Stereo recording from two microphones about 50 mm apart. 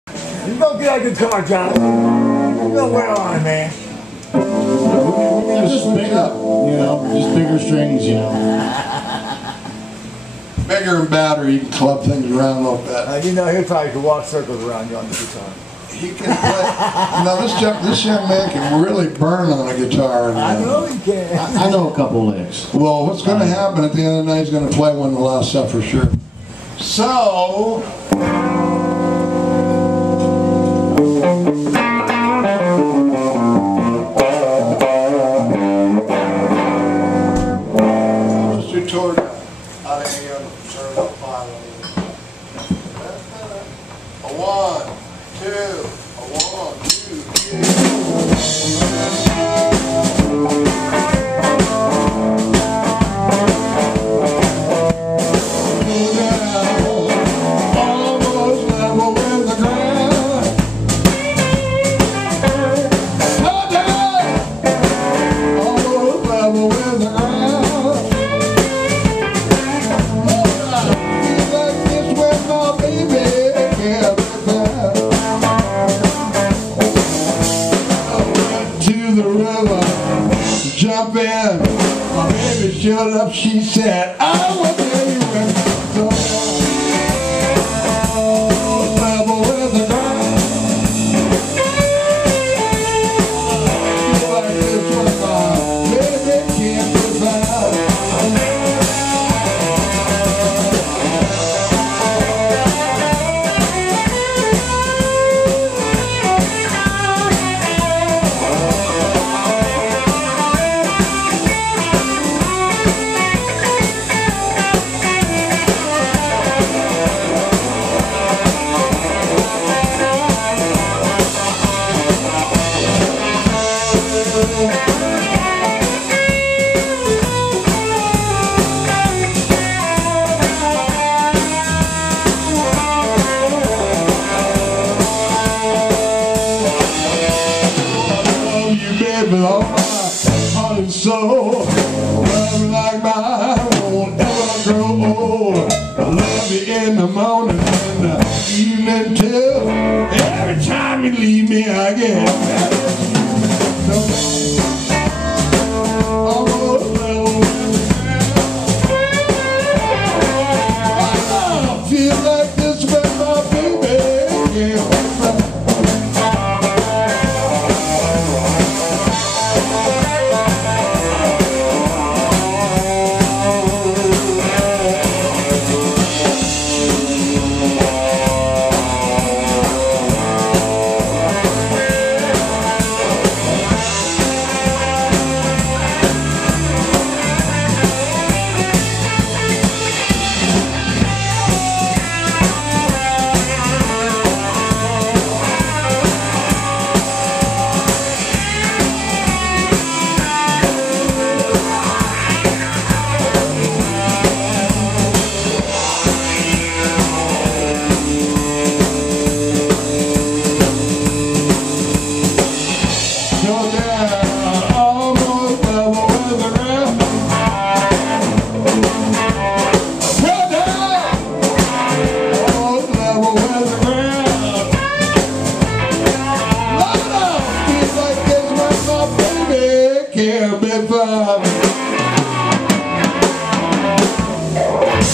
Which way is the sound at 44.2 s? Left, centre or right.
Centre.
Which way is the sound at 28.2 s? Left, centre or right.
Centre.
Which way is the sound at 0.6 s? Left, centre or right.
Left.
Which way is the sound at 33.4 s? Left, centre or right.
Centre.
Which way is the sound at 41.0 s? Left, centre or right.
Centre.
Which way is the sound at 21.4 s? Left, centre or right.
Centre.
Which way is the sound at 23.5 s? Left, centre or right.
Centre.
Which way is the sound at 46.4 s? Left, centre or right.
Centre.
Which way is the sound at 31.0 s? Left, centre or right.
Centre.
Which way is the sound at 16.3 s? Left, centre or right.
Left.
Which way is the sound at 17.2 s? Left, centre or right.
Centre.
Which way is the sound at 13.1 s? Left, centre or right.
Left.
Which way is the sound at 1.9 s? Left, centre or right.
Centre.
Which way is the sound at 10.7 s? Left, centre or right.
Centre.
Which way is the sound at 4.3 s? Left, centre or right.
Centre.